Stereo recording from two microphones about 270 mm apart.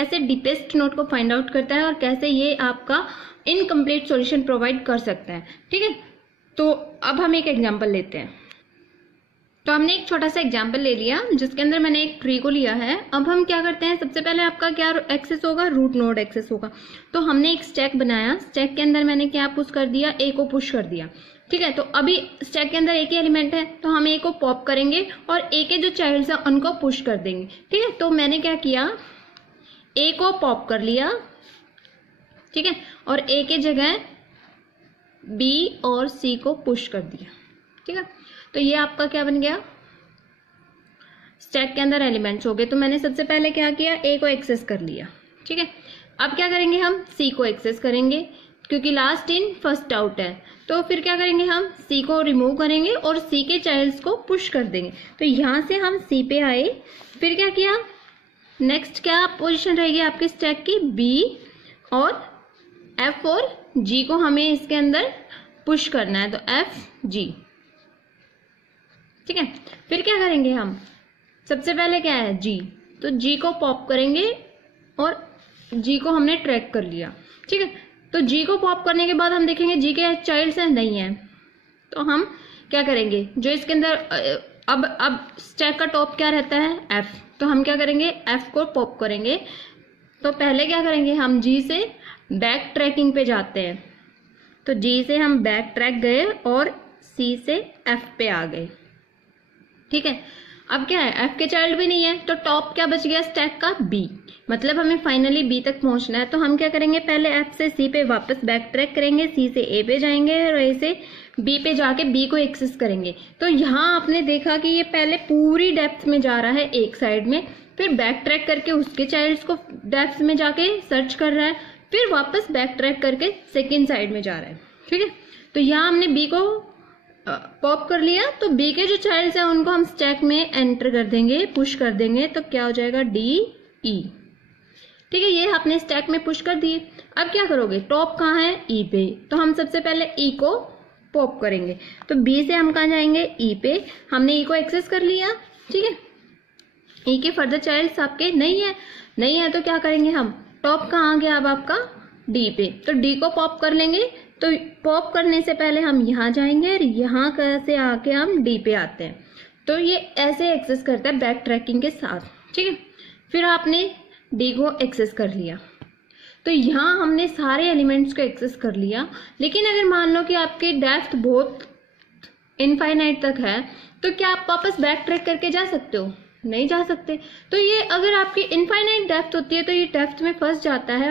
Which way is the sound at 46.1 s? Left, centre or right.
Centre.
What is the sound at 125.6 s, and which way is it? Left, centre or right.
A woman's voice, centre.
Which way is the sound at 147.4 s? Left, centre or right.
Centre.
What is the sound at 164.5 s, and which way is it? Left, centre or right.
A woman's voice, centre.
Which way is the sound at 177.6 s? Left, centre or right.
Centre.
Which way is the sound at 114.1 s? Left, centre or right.
Left.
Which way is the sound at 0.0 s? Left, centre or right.
Centre.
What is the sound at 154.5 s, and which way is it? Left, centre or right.
A woman's voice, centre.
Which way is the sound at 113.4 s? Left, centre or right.
Centre.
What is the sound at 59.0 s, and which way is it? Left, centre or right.
A woman's voice, centre.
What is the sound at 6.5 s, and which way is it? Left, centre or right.
A woman's voice, centre.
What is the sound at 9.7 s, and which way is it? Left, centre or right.
A woman's voice, centre.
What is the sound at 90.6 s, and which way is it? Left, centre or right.
A woman's voice, centre.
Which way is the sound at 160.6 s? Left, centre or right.
Centre.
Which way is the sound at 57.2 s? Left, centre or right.
Centre.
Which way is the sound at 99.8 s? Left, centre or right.
Centre.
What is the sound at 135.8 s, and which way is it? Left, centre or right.
A woman's voice, centre.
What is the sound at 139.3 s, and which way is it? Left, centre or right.
A woman's voice, centre.